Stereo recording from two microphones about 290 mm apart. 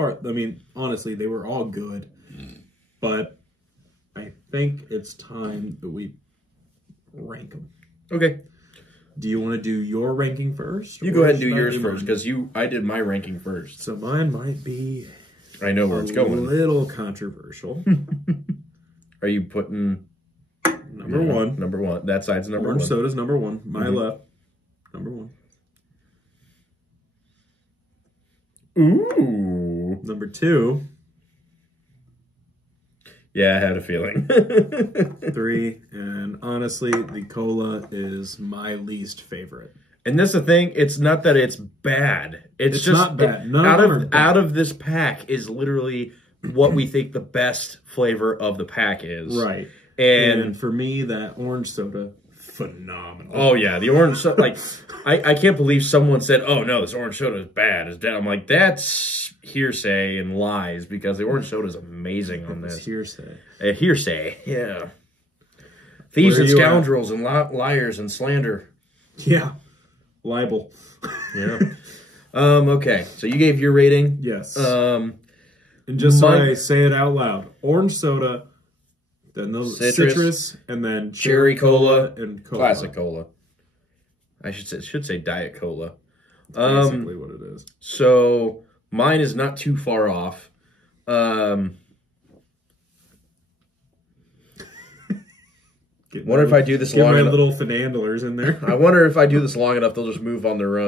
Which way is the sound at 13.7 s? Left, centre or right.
Centre.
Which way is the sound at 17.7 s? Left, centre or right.
Centre.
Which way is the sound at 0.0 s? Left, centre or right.
Centre.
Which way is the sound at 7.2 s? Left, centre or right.
Centre.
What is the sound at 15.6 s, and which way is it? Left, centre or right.
Speech, centre.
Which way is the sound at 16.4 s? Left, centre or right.
Centre.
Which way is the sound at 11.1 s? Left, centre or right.
Centre.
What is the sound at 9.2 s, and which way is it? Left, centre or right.
Speech, centre.